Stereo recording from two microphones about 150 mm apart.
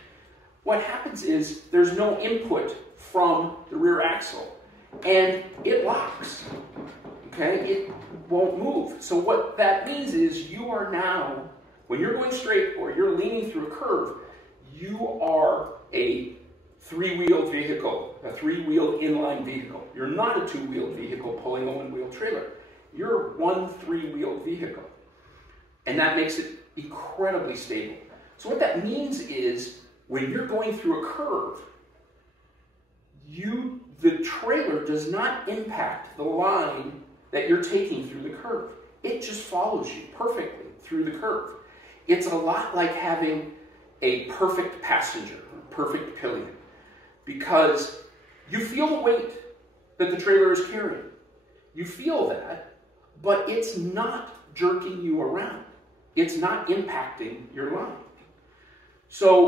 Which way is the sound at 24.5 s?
15° right (ahead or behind).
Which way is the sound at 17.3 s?
15° right (ahead or behind).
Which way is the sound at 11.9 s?
20° right (ahead or behind).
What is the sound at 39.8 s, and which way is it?
A man's voice, 15° right (ahead or behind).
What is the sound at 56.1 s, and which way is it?
A man's voice, 20° right (ahead or behind).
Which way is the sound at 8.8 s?
20° right (ahead or behind).